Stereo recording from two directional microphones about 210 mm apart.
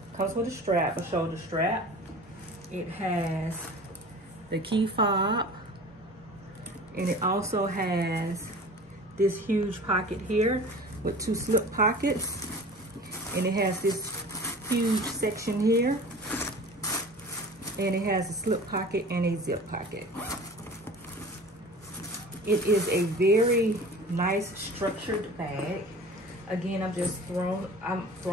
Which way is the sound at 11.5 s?
45° right (ahead or behind).